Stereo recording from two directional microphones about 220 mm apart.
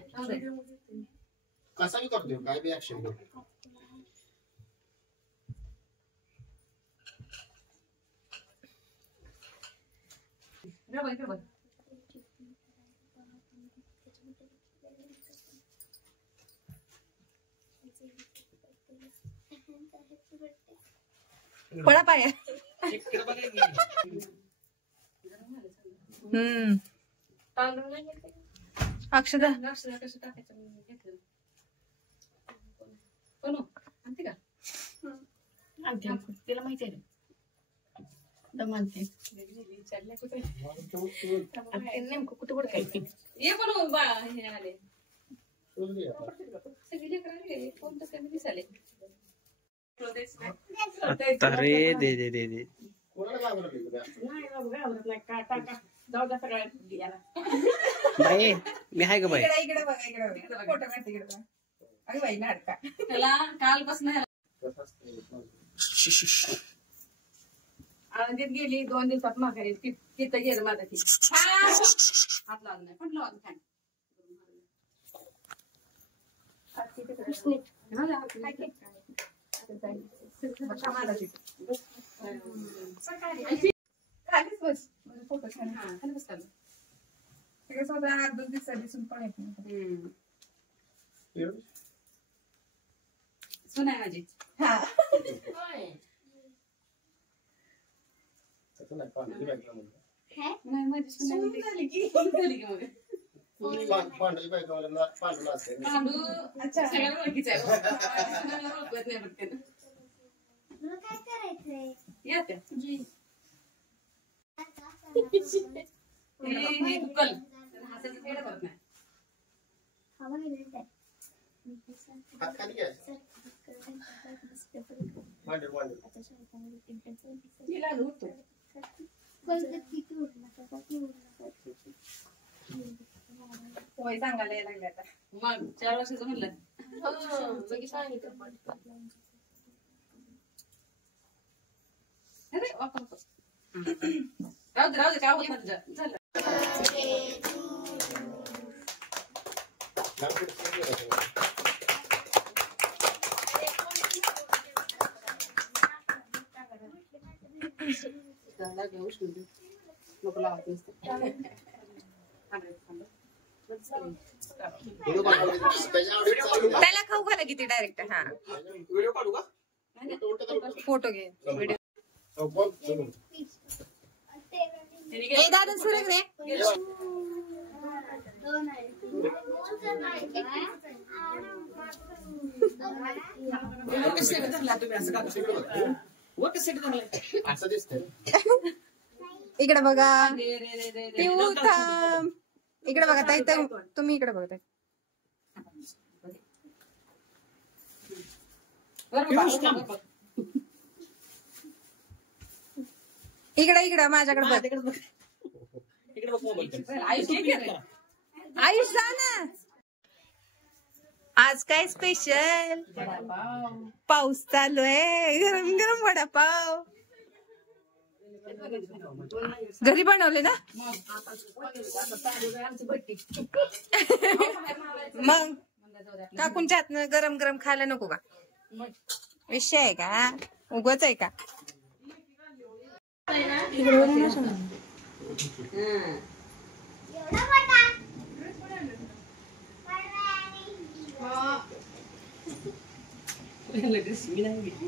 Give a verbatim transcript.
कसा भी करते हो, काय भी ऍक्शन करतो. पडा पाय. हम्म अक्षदा अक्षदा कसं टाकायचं म्हणून घेतलं. कोण आणते का? आणते. तिला माहिती आहे दमानते. विचारलं कुठे नेमकं कुठे कुठे काय ये पण बाळा हे आले सगळी लेकरं गेले. कोण तर कमी दिसाले. अरे दे दे दे दे बाई मी आहे का बाई. इकडे बघा इकडे फोटो काढते इकडे बघा. अरे बाई नाटका त्याला कालपासून आळंदीत गेली दोन दिवसात माघारी. तिथं गेलं माझं ती हात लावला नाही पण लावून काय बस फोटो छान बसतात. आठ दोन दिवसा दिसून पण येत नाही. सुना माझी हा नाही माझी सुना झाली की झाली की मग पांडू पांडू अच्छा सगळ्या ओळखीचं आहे. ओळखत नाही पटकन. काय करायचंय येते कल हाताचं खेळ करत नाही. हात खाली घ्यायचं. होय सांगायला यायला लागले आता. मग चार वर्षाचं म्हणलं अरे वापरतो. राहू दे राहू दे काय होत नाही. झालं नको लावत त्याला खाऊ घाला किती डायरेक्ट. हा व्हिडिओ काढू का? फोटो घे व्हिडिओ. दादा सुरेख रे इकडे बघा. इकडे बघा ताई तुम्ही इकडे बघताय. इकडे इकडे माझ्याकडे बघ. आयुष जा ना. आज काय स्पेशल? पाऊस चालू आहे. गरम गरम वडापाव घरी बनवले ना. मग काकूंच्या हातनं गरम गरम खायला नको का? विषय आहे का? उगाच आहे का? लगेच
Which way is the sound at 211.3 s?
Centre (ahead or behind).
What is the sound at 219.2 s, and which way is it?
Speech, 20° left (ahead or behind).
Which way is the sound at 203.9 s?
15° right (ahead or behind).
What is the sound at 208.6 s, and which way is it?
A woman's voice, 10° right (ahead or behind).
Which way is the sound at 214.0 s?
10° left (ahead or behind).